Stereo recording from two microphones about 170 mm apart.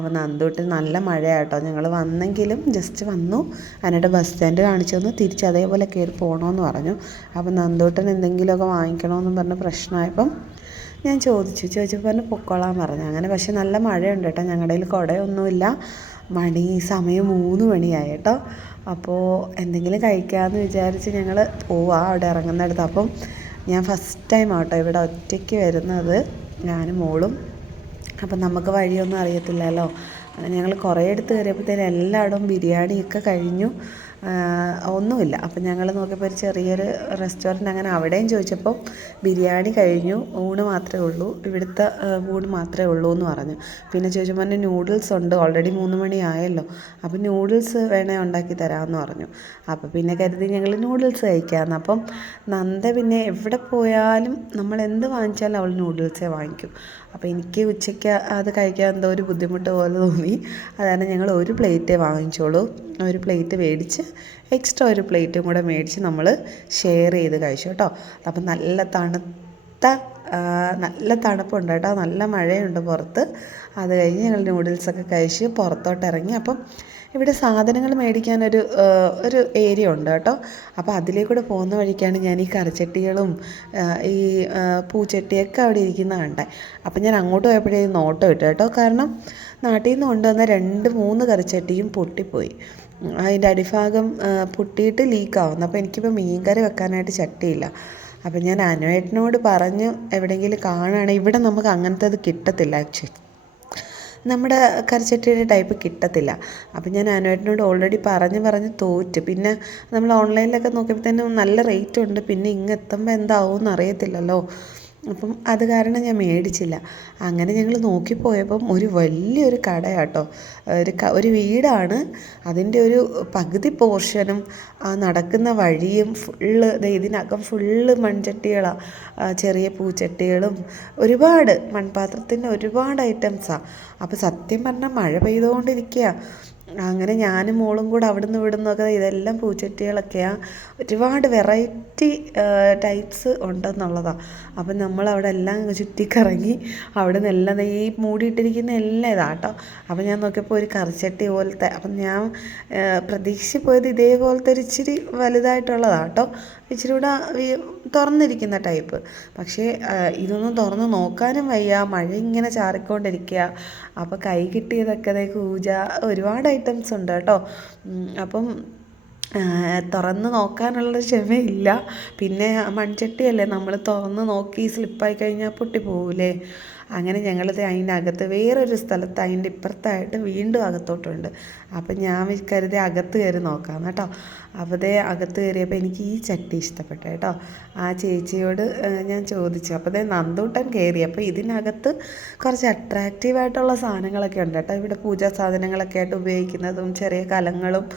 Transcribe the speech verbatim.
അപ്പോൾ നന്ദൂട്ടി നല്ല മഴയാട്ടോ. ഞങ്ങൾ വന്നെങ്കിലും ജസ്റ്റ് വന്നു, എന്നിട്ട് ബസ് സ്റ്റാൻഡ് കാണിച്ചു തന്നു, തിരിച്ച് അതേപോലെ കയറി പോകണമെന്ന് പറഞ്ഞു. അപ്പോൾ നന്ദൂട്ടൻ എന്തെങ്കിലുമൊക്കെ വാങ്ങിക്കണമെന്ന് പറഞ്ഞ് പ്രശ്നമായപ്പം ഞാൻ ചോദിച്ചു ചോദിച്ചപ്പോൾ പറഞ്ഞ് പൊക്കോളാൻ പറഞ്ഞു. അങ്ങനെ പക്ഷെ നല്ല മഴയുണ്ട് കേട്ടോ. ഞങ്ങളുടെ കയ്യിൽ കുടയൊന്നുമില്ല. മണി സമയം മൂന്ന് മണിയായി കേട്ടോ. അപ്പോൾ എന്തെങ്കിലും കഴിക്കാമെന്ന് വിചാരിച്ച് ഞങ്ങൾ പോവാ അവിടെ ഇറങ്ങുന്നിടത്ത്. അപ്പം ഞാൻ ഫസ്റ്റ് ടൈം ആട്ടോ ഇവിടെ ഒറ്റയ്ക്ക് വരുന്നത്, ഞാനും മോളും. അപ്പം നമുക്ക് വഴിയൊന്നും അറിയത്തില്ലല്ലോ. അങ്ങനെ ഞങ്ങൾ കുറേ അടുത്ത് കയറിയപ്പോഴത്തേനും എല്ലായിടവും ബിരിയാണിയൊക്കെ കഴിഞ്ഞു, ഒന്നുമില്ല. അപ്പം ഞങ്ങൾ നോക്കിയപ്പോൾ ഒരു ചെറിയൊരു റെസ്റ്റോറൻറ്റ്, അങ്ങനെ അവിടെയും ചോദിച്ചപ്പോൾ ബിരിയാണി കഴിഞ്ഞു, ഊണ് മാത്രമേ ഉള്ളൂ, ഇവിടുത്തെ ഊണ് മാത്രമേ ഉള്ളൂ എന്ന് പറഞ്ഞു. പിന്നെ ചോദിച്ചപ്പോൾ തന്നെ നൂഡിൽസ് ഉണ്ട്, ഓൾറെഡി മൂന്ന് മണി ആയല്ലോ, അപ്പം നൂഡിൽസ് വേണേൽ ഉണ്ടാക്കി തരാമെന്ന് പറഞ്ഞു. അപ്പോൾ പിന്നെ കരുതി ഞങ്ങൾ നൂഡിൽസ് കഴിക്കാമെന്ന്. അപ്പം നന്ദ പിന്നെ എവിടെ പോയാലും നമ്മൾ എന്ത് വാങ്ങിച്ചാലും അവൾ നൂഡിൽസേ വാങ്ങിക്കും. അപ്പോൾ എനിക്ക് ഉച്ചയ്ക്ക് അത് കഴിക്കാൻ എന്തോ ഒരു ബുദ്ധിമുട്ട് പോലെ തോന്നി. അതാണ് ഞങ്ങൾ ഒരു പ്ലേറ്റേ വാങ്ങിച്ചോളൂ. ഒരു പ്ലേറ്റ് മേടിച്ച് എക്സ്ട്രാ ഒരു പ്ലേറ്റും കൂടെ മേടിച്ച് നമ്മൾ ഷെയർ ചെയ്ത് കഴിച്ചു കേട്ടോ. അപ്പം നല്ല തണുത്ത നല്ല തണുപ്പുണ്ട് കേട്ടോ, നല്ല മഴയുണ്ട് പുറത്ത്. അത് കഴിഞ്ഞ് ഞങ്ങൾ നൂഡിൽസൊക്കെ കഴിച്ച് പുറത്തോട്ട് ഇറങ്ങി. അപ്പം ഇവിടെ സാധനങ്ങൾ മേടിക്കാനൊരു ഒരു ഏരിയ ഉണ്ട് കേട്ടോ. അപ്പോൾ അതിലേക്കൂടെ പോകുന്ന വഴിക്കാണ് ഞാൻ ഈ കറിച്ചട്ടികളും ഈ പൂച്ചട്ടിയൊക്കെ അവിടെ ഇരിക്കുന്ന കണ്ടേ. അപ്പം ഞാൻ അങ്ങോട്ട് പോയപ്പോഴേ നോട്ടം ഇട്ടു കേട്ടോ. കാരണം നാട്ടിൽ നിന്ന് കൊണ്ടുവന്ന രണ്ട് മൂന്ന് കറിച്ചട്ടിയും പൊട്ടിപ്പോയി, അതിൻ്റെ അടിഭാഗം പൊട്ടിയിട്ട് ലീക്കാവുന്നു. അപ്പോൾ എനിക്കിപ്പോൾ മീൻകറി വെക്കാനായിട്ട് ചട്ടിയില്ല. അപ്പം ഞാൻ അനുവേട്ടനോട് പറഞ്ഞു എവിടെയെങ്കിലും കാണുകയാണെങ്കിൽ, ഇവിടെ നമുക്ക് അങ്ങനത്തെ അത് കിട്ടത്തില്ല, ആക്ച്വലി നമ്മുടെ കറിച്ചട്ടിയുടെ ടൈപ്പ് കിട്ടത്തില്ല. അപ്പം ഞാൻ അനുവേട്ടനോട് ഓൾറെഡി പറഞ്ഞ് പറഞ്ഞ് തോറ്റ്. പിന്നെ നമ്മൾ ഓൺലൈനിലൊക്കെ നോക്കിയപ്പോൾ തന്നെ നല്ല റേറ്റ് ഉണ്ട്, പിന്നെ ഇങ്ങ് എത്തുമ്പോൾ എന്താവും എന്നറിയത്തില്ലല്ലോ. അപ്പം അത് കാരണം ഞാൻ മേടിച്ചില്ല. അങ്ങനെ ഞങ്ങൾ നോക്കിപ്പോയപ്പം ഒരു വലിയൊരു കടയാട്ടോ, ഒരു ഒരു വീടാണ്. അതിൻ്റെ ഒരു പകുതി പോർഷനും ആ നടക്കുന്ന വഴിയും ഫുള്ള് ഇതിനകം ഫുള്ള് മൺചട്ടികളാണ്, ചെറിയ പൂച്ചട്ടികളും ഒരുപാട് മൺപാത്രത്തിൻ്റെ ഒരുപാട് ഐറ്റംസാണ്. അപ്പോൾ സത്യം പറഞ്ഞാൽ മഴ പെയ്തുകൊണ്ടിരിക്കുക. അങ്ങനെ ഞാനും മോളും കൂടെ അവിടുന്ന് ഇവിടുന്നൊക്കെ ഇതെല്ലാം പൂച്ചട്ടികളൊക്കെയാണ്, ഒരുപാട് വെറൈറ്റി ടൈപ്സ് ഉണ്ടെന്നുള്ളതാണ്. അപ്പം നമ്മളവിടെ എല്ലാം ചുറ്റിക്കറങ്ങി അവിടെ നിന്ന് എല്ലാം ഈ മൂടിയിട്ടിരിക്കുന്ന എല്ലാം ഇതാണ് കേട്ടോ. അപ്പം ഞാൻ നോക്കിയപ്പോൾ ഒരു കറിച്ചട്ടി പോലത്തെ, അപ്പം ഞാൻ പ്രതീക്ഷിച്ച് പോയത് ഇതേപോലത്തെ ഒരു ഇച്ചിരി വലുതായിട്ടുള്ളതാണ് കേട്ടോ, ഇച്ചിരി കൂടെ തുറന്നിരിക്കുന്ന ടൈപ്പ്. പക്ഷേ ഇതൊന്നും തുറന്ന് നോക്കാനും വയ്യ, മഴ ഇങ്ങനെ ചാറിക്കൊണ്ടിരിക്കുക. അപ്പോൾ കൈ കിട്ടിയതൊക്കെ കൂജ ഒരുപാട് ഐറ്റംസ് ഉണ്ട് കേട്ടോ. അപ്പം തുറന്ന് നോക്കാനുള്ള ക്ഷമയില്ല. പിന്നെ മൺചട്ടിയല്ലേ, നമ്മൾ തുറന്ന് നോക്കി സ്ലിപ്പായി കഴിഞ്ഞാൽ പൊട്ടിപ്പോവില്ലേ. അങ്ങനെ ഞങ്ങളത് അതിൻ്റെ അകത്ത് വേറൊരു സ്ഥലത്ത് അതിൻ്റെ ഇപ്പുറത്തായിട്ട് വീണ്ടും അകത്തോട്ടുണ്ട്. അപ്പം ഞാൻ കരുതി അകത്ത് കയറി നോക്കാം കേട്ടോ. അപ്പോൾ അതേ അകത്ത് കയറിയപ്പോൾ എനിക്ക് ഈ ചട്ടി ഇഷ്ടപ്പെട്ടു കേട്ടോ. ആ ചേച്ചിയോട് ഞാൻ ചോദിച്ചു. അപ്പോൾ അതേ നന്ദൂട്ടൻ കയറി. അപ്പോൾ ഇതിനകത്ത് കുറച്ച് അട്രാക്റ്റീവായിട്ടുള്ള സാധനങ്ങളൊക്കെ ഉണ്ട് കേട്ടോ. ഇവിടെ പൂജാ സാധനങ്ങളൊക്കെ ആയിട്ട് ഉപയോഗിക്കുന്നതും ചെറിയ കലങ്ങളും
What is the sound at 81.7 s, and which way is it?
A woman's voice, 30° right (ahead or behind).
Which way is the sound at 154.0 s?
20° right (ahead or behind).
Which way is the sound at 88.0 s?
25° right (ahead or behind).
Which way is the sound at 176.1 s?
10° right (ahead or behind).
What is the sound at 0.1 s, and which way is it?
A woman's voice, 15° right (ahead or behind).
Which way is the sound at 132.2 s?
10° right (ahead or behind).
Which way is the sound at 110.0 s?
20° right (ahead or behind).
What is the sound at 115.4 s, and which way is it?
A woman's voice, 20° right (ahead or behind).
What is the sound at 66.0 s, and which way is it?
A woman's voice, 30° right (ahead or behind).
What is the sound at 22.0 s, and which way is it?
A woman's voice, 20° right (ahead or behind).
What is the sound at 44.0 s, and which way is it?
A woman's voice, 25° right (ahead or behind).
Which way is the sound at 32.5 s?
20° right (ahead or behind).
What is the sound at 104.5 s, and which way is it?
A woman's voice, 20° right (ahead or behind).